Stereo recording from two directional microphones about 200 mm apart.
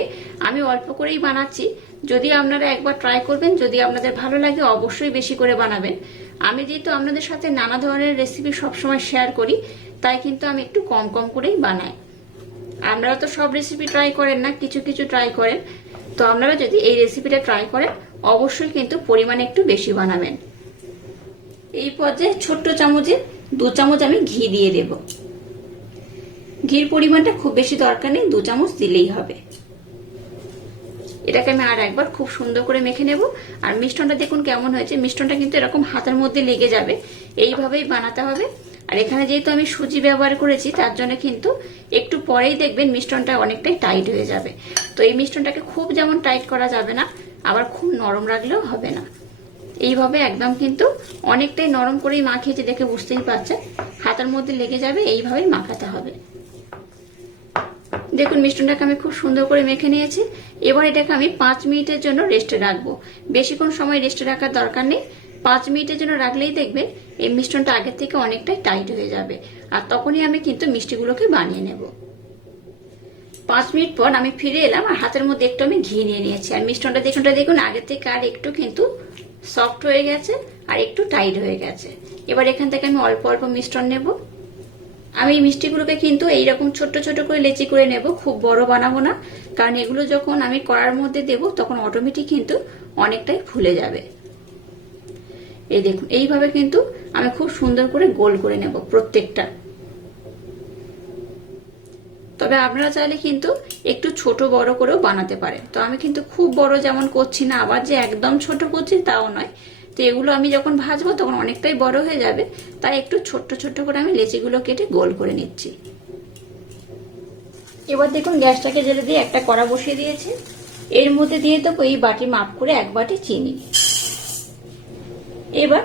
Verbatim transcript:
আমি অল্প করেই বানাচ্ছি, যদি আপনারা একবার ট্রাই করবেন, যদি আপনাদের ভালো লাগে অবশ্যই বেশি করে বানাবেন। আমি যেহেতু আপনাদের সাথে নানা ধরনের রেসিপি সবসময় শেয়ার করি, তাই কিন্তু আমি একটু কম কম করেই বানাই। আপনারা তো সব রেসিপি ট্রাই করেন না, কিছু কিছু ট্রাই করেন। তো আপনারা যদি এই রেসিপিটা ট্রাই করেন অবশ্যই কিন্তু পরিমাণে একটু বেশি বানাবেন। এই পর্যায়ে ছোট্ট চামচে দু চামচ আমি ঘি দিয়ে দেব। ঘির পরিমাণটা খুব বেশি দরকার নেই, দু চামচ দিলেই হবে। এটাকে আমি আর একবার খুব সুন্দর করে মেখে নেব। আর মিষ্টনটা দেখুন কেমন হয়েছে, মিষ্টনটা কিন্তু এরকম হাতের মধ্যে লেগে যাবে, এইভাবেই বানাতে হবে। আর এখানে যেহেতু আমি সুজি ব্যবহার করেছি তার জন্য কিন্তু একটু পরেই দেখবেন মিষ্টনটা অনেকটাই টাইট হয়ে যাবে। তো এই মিষ্টনটাকে খুব যেমন টাইট করা যাবে না, আবার খুব নরম রাখলেও হবে না। এইভাবে একদম কিন্তু অনেকটাই নরম করেই মাখিয়েছি, দেখে বুঝতেই পারছেন হাতের মধ্যে লেগে যাবে, এইভাবেই মাখাতে হবে। দেখুন মিষ্টনটাকে আমি খুব সুন্দর করে মেখে নিয়েছি। এবার এটাকে আমি পাঁচ মিনিটের জন্য রেস্টে রাখবো। বেশিক্ষণ সময় রেস্টে রাখার দরকার নেই, পাঁচ মিনিটের জন্য রাখলেই দেখবেন এই মিষ্টনটা আগের থেকে অনেকটাই টাইট হয়ে যাবে। আর তখনই আমি কিন্তু মিষ্টিগুলোকে বানিয়ে নেব। পাঁচ মিনিট পর আমি ফিরে এলাম, আর হাতের মধ্যে একটু আমি ঘি নিয়ে নিয়েছি। আর মিষ্টনটা দেখুন দেখুন আগের থেকে আর একটু কিন্তু সফট হয়ে গেছে আর একটু টাইট হয়ে গেছে। এবার এখান থেকে আমি অল্প অল্প মিষ্টন নেব। আমি মিষ্টিগুলোকে কিন্তু এইরকম ছোট ছোট করে লেচি করে নেব, খুব বড় বানাবো না, কারণ এগুলো যখন আমি কড়ার মধ্যে দেব তখন অটোমেটিক কিন্তু অনেকটাই ফুলে যাবে। এই দেখুন এইভাবে কিন্তু আমি খুব সুন্দর করে গোল করে নেব প্রত্যেকটা। তবে আপনারা চাইলে কিন্তু একটু ছোট বড় করেও বানাতে পারেন। তো আমি কিন্তু খুব বড় যেমন করছি না, আবার যে একদম ছোট করছি তাও নয়। তো এগুলো আমি যখন ভাজবো তখন অনেকটাই বড় হয়ে যাবে, তাই একটু ছোট্ট ছোট্ট করে আমি লেচিগুলো কেটে গোল করে নিচ্ছি। এবার দেখুন গ্যাসটাকে জ্বেলে দিয়ে একটা কড়া বসিয়ে দিয়েছি। এর মধ্যে দিয়ে দেবো এই বাটি মাপ করে এক বাটি চিনি। এবার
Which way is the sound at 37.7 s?
55° right (ahead or behind).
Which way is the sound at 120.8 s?
30° right (ahead or behind).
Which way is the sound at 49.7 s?
55° right (ahead or behind).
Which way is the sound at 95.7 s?
55° right (ahead or behind).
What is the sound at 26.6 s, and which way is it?
Speech, 40° right (ahead or behind).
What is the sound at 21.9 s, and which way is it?
Speech, 45° right (ahead or behind).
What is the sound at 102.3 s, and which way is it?
A woman's voice, 55° right (ahead or behind).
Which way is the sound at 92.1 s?
55° right (ahead or behind).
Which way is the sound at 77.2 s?
60° right (ahead or behind).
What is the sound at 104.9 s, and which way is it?
A woman's voice, 55° right (ahead or behind).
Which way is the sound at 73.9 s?
50° right (ahead or behind).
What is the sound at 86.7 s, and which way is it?
A woman's voice, 55° right (ahead or behind).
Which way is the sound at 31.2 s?
55° right (ahead or behind).